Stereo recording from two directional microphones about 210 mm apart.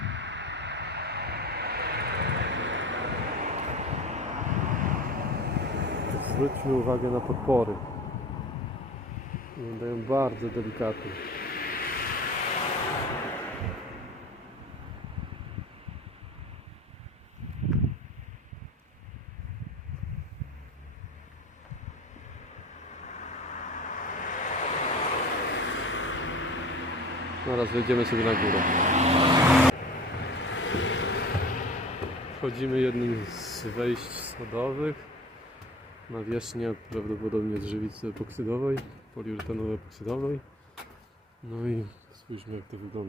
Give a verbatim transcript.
Zwróćmy uwagę na podpory. Wyglądają bardzo delikatnie. Zaraz wejdziemy sobie na górę. Wchodzimy jednym z wejść schodowych. Nawierzchnia prawdopodobnie z żywicy epoksydowej, poliuretanowo-epoksydowej. No i spójrzmy, jak to wygląda.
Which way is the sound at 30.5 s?
65° left (ahead or behind).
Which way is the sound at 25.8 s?
65° left (ahead or behind).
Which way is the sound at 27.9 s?
45° right (ahead or behind).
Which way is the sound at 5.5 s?
55° right (ahead or behind).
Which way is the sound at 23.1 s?
35° left (ahead or behind).